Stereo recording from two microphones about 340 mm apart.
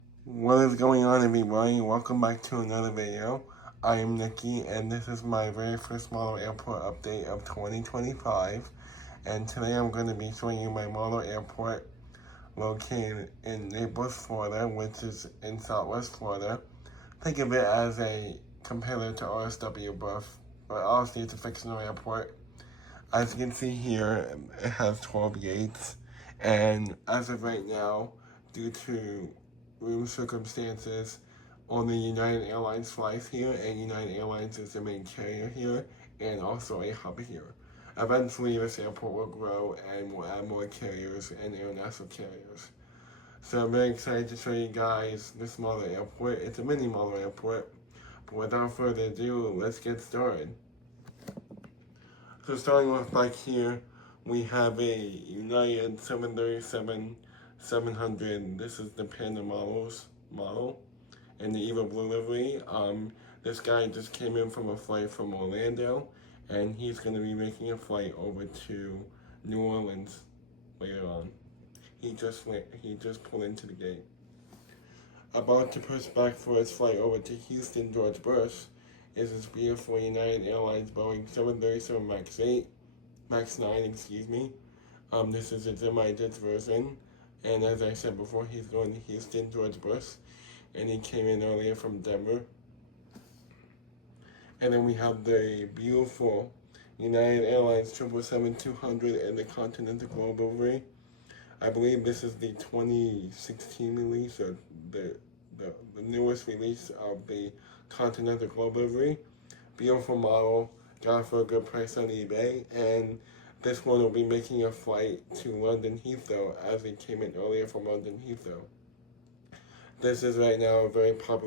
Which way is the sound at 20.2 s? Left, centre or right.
Centre.